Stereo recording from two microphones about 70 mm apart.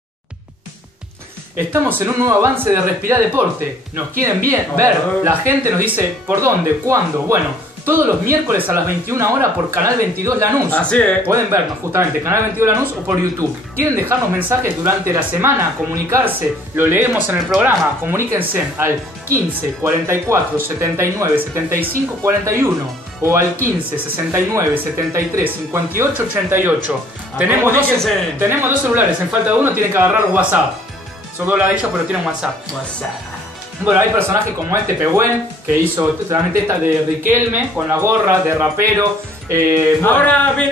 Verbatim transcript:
Estamos en un nuevo avance de Respirar Deporte. Nos quieren bien ver. La gente nos dice por dónde, cuándo. Bueno, todos los miércoles a las veintiuna horas por Canal veintidós Lanús. Así es. Pueden vernos justamente, Canal veintidós Lanús o por YouTube. ¿Quieren dejarnos mensajes durante la semana? Comunicarse, lo leemos en el programa. Comuníquense al quince, cuarenta y cuatro, setenta y nueve, setenta y cinco, cuarenta y uno o al quince, sesenta y nueve, setenta y tres, cincuenta y ocho, ochenta y ocho. Tenemos dos, tenemos dos celulares, en falta de uno tienen que agarrar WhatsApp. Son dos ladillos pero tienen WhatsApp. WhatsApp. Bueno, hay personajes como este Pehuen, que hizo totalmente esta de Riquelme, con la gorra de rapero. Eh, bueno. Ahora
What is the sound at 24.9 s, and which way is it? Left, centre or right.
A man's voice, right.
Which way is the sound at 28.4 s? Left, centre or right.
Right.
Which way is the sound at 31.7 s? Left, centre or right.
Centre.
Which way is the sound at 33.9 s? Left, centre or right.
Right.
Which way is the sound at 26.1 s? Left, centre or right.
Centre.